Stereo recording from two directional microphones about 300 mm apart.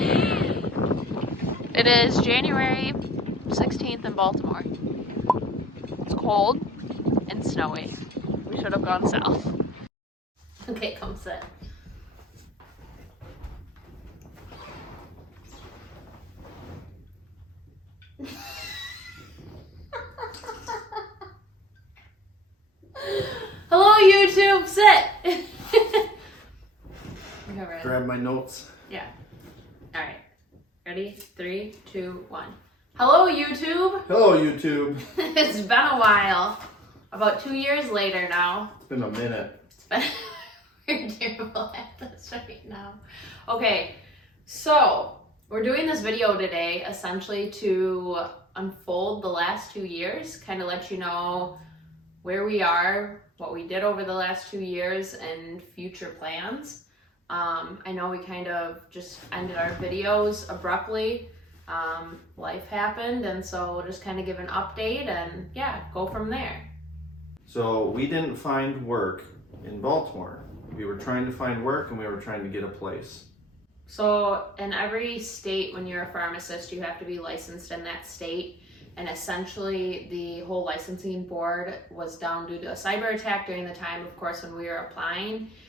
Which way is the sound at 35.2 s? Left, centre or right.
Centre.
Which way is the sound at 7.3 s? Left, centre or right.
Centre.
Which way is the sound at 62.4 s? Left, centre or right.
Centre.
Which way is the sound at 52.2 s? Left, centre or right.
Centre.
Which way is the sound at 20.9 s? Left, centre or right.
Centre.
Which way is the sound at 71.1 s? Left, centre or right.
Centre.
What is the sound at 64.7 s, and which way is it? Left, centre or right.
A woman's voice, centre.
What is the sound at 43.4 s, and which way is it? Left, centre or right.
A woman's voice, centre.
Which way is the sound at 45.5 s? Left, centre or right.
Centre.